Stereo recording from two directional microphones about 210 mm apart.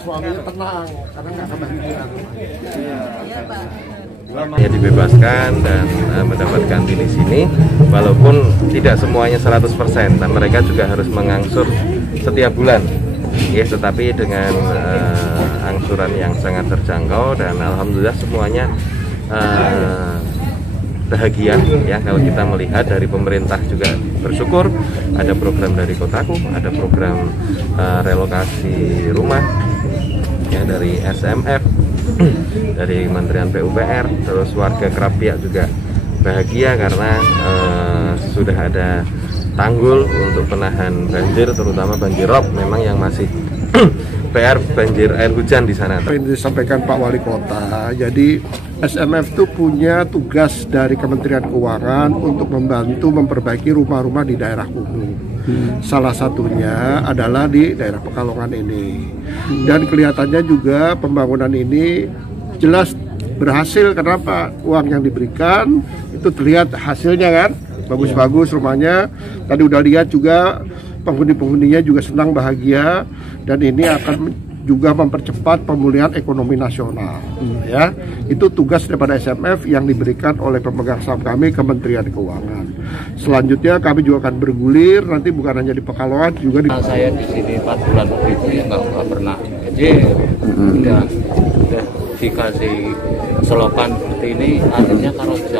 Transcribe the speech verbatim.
Suaminya tenang karena nggak kebagian. Dia dibebaskan dan uh, mendapatkan di sini, walaupun tidak semuanya seratus persen, dan mereka juga harus mengangsur setiap bulan, ya, tetapi dengan uh, angsuran yang sangat terjangkau dan alhamdulillah semuanya uh, bahagia, ya. Kalau kita melihat dari pemerintah juga bersyukur, ada program dari Kotaku, ada program uh, relokasi rumah, ya, dari S M F, dari Kementerian P U P R, terus warga Krapia juga bahagia karena uh, sudah ada tanggul untuk penahan banjir, terutama banjir rob, memang yang masih P R banjir air hujan di sana. Ini disampaikan Pak Wali Kota, jadi S M F itu punya tugas dari Kementerian Keuangan untuk membantu memperbaiki rumah-rumah di daerah umum. Hmm. Salah satunya adalah di daerah Pekalongan ini. Hmm. Dan kelihatannya juga pembangunan ini jelas berhasil. Kenapa? Uang yang diberikan itu terlihat hasilnya kan, bagus-bagus rumahnya. Tadi udah lihat juga penghuni-penghuninya juga senang, bahagia, dan ini akan juga mempercepat pemulihan ekonomi nasional. Hmm. Ya, itu tugas daripada S M F yang diberikan oleh pemegang saham kami, Kementerian Keuangan. Selanjutnya kami juga akan bergulir nanti bukan hanya di Pekalongan, juga di. Nah, saya di sini empat bulan begitu ya, nggak pernah banjir. Hmm. Udah, udah dikasih selokan seperti ini, akhirnya kalau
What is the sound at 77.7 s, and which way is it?
A man's voice, 5° left (ahead or behind).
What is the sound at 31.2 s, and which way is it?
Speech, centre (ahead or behind).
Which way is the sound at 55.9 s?
Centre (ahead or behind).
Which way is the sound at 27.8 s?
Centre (ahead or behind).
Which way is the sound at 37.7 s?
Centre (ahead or behind).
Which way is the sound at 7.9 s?
Centre (ahead or behind).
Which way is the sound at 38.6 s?
Centre (ahead or behind).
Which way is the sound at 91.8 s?
10° left (ahead or behind).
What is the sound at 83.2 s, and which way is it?
Speech, 5° left (ahead or behind).